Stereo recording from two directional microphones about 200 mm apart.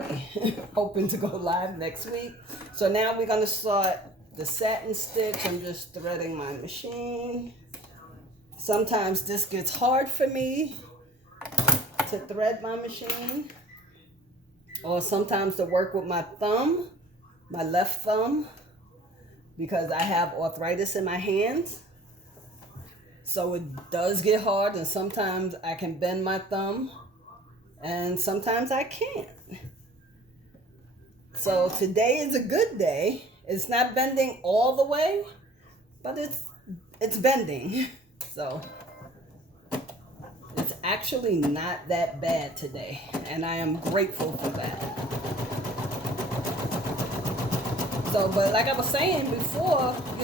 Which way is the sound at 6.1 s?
30° right (ahead or behind).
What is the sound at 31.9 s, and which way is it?
Speech, 35° right (ahead or behind).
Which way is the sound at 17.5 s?
30° right (ahead or behind).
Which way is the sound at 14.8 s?
30° right (ahead or behind).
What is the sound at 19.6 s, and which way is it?
Speech, 30° right (ahead or behind).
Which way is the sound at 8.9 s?
30° right (ahead or behind).